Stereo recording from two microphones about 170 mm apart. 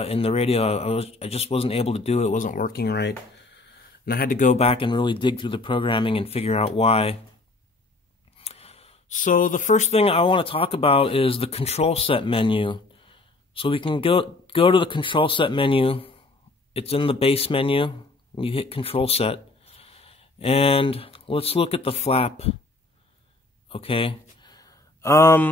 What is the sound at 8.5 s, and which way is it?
Speech, 45° left (ahead or behind).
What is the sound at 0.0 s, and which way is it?
Speech, 35° left (ahead or behind).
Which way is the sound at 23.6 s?
35° left (ahead or behind).